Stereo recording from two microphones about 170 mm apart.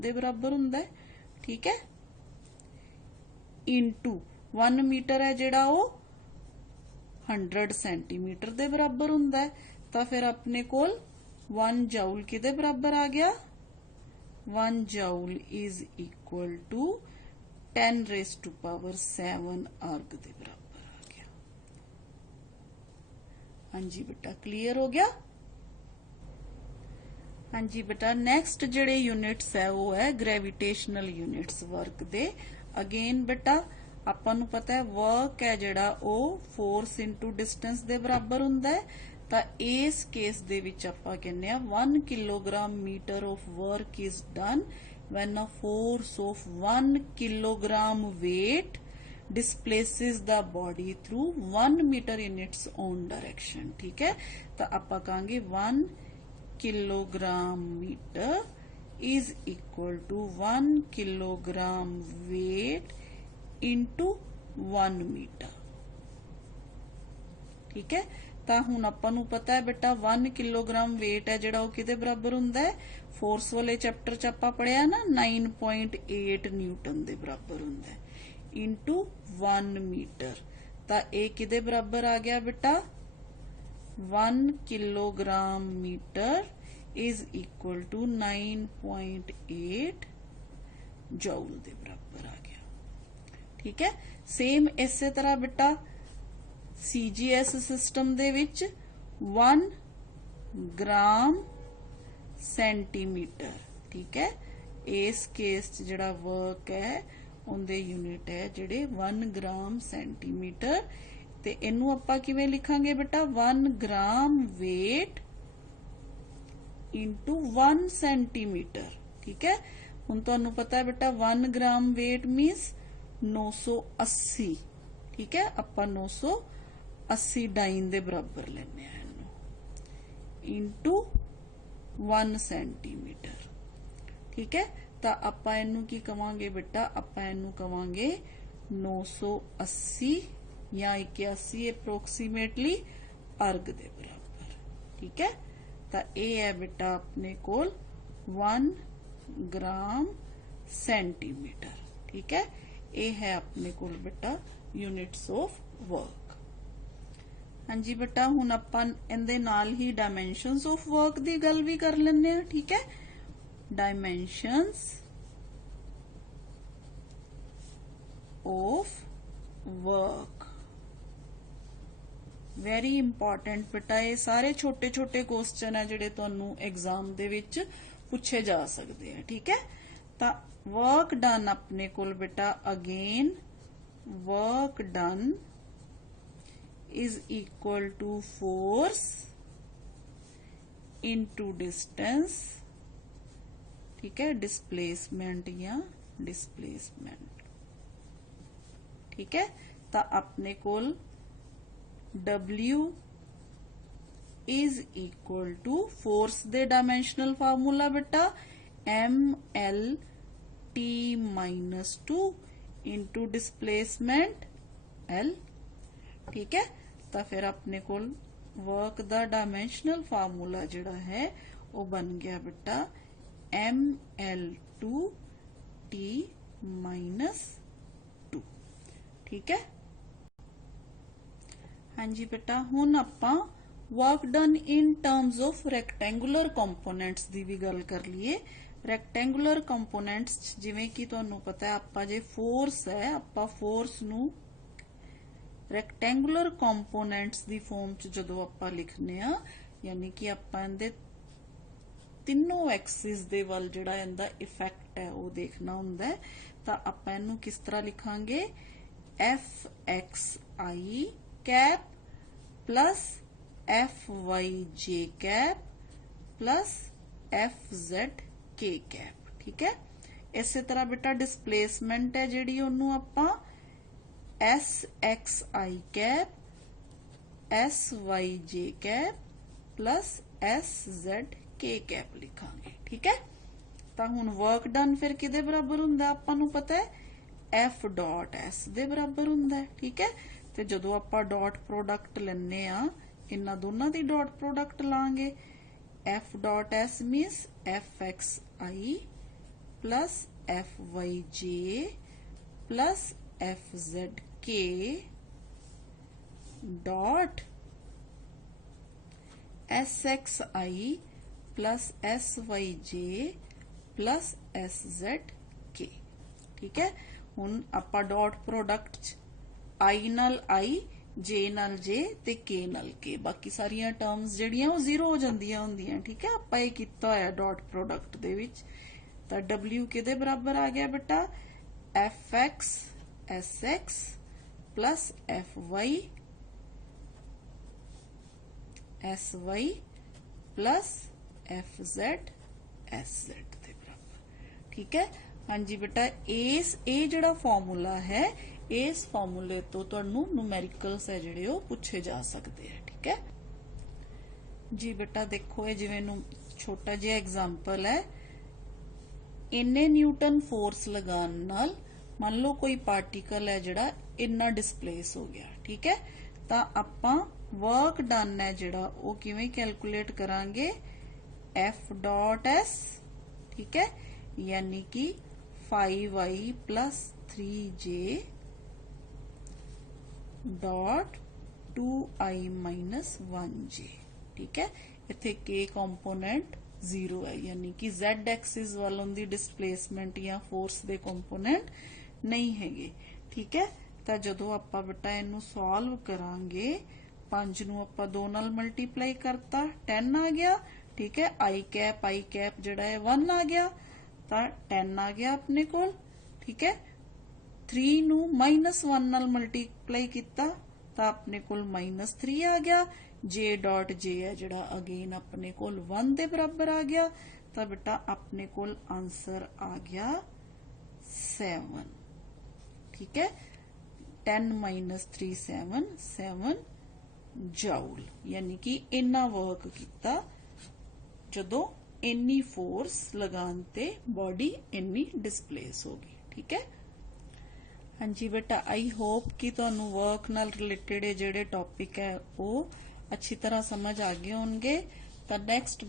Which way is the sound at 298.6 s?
85° left.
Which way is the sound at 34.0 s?
85° left.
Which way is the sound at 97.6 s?
45° left (ahead or behind).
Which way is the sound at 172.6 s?
80° left.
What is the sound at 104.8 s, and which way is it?
Speech, 65° left (ahead or behind).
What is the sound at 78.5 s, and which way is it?
A woman's voice, 60° left (ahead or behind).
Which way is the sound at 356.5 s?
70° left (ahead or behind).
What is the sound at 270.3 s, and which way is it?
A woman's voice, 85° left.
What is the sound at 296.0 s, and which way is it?
A woman's voice, 65° left (ahead or behind).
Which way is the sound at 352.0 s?
40° left (ahead or behind).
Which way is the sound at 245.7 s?
90° left.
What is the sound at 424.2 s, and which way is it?
A woman's voice, 60° left (ahead or behind).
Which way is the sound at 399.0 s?
65° left (ahead or behind).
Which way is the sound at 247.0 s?
65° left (ahead or behind).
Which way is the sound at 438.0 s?
50° left (ahead or behind).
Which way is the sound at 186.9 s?
80° left.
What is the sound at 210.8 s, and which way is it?
A woman's voice, 80° left.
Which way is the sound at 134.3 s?
55° left (ahead or behind).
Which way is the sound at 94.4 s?
55° left (ahead or behind).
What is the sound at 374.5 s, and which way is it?
A woman's voice, 65° left (ahead or behind).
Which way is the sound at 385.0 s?
55° left (ahead or behind).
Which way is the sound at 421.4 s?
65° left (ahead or behind).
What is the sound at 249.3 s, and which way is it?
A woman's voice, 55° left (ahead or behind).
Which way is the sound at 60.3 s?
70° left (ahead or behind).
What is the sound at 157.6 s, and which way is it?
A woman's voice, 70° left (ahead or behind).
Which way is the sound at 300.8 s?
50° left (ahead or behind).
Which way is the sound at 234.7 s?
65° left (ahead or behind).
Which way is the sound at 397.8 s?
65° left (ahead or behind).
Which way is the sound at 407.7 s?
65° left (ahead or behind).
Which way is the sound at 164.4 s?
90° left.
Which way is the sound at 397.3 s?
75° left (ahead or behind).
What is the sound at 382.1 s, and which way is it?
A woman's voice, 60° left (ahead or behind).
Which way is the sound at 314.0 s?
60° left (ahead or behind).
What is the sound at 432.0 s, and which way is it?
A woman's voice, 50° left (ahead or behind).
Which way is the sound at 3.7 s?
60° left (ahead or behind).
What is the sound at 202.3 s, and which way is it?
Speech, 75° left (ahead or behind).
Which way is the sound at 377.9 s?
65° left (ahead or behind).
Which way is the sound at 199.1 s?
65° left (ahead or behind).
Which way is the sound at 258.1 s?
80° left.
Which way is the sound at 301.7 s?
65° left (ahead or behind).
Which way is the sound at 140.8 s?
55° left (ahead or behind).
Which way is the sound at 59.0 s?
75° left (ahead or behind).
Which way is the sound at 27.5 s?
70° left (ahead or behind).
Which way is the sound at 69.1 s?
55° left (ahead or behind).